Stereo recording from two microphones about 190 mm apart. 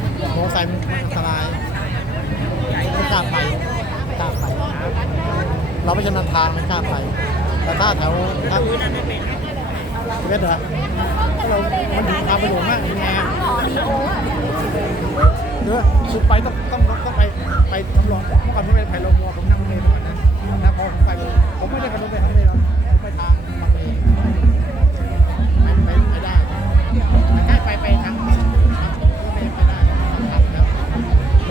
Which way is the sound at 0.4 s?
45° left (ahead or behind).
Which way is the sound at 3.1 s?
25° left (ahead or behind).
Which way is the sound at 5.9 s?
30° left (ahead or behind).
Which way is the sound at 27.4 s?
50° left (ahead or behind).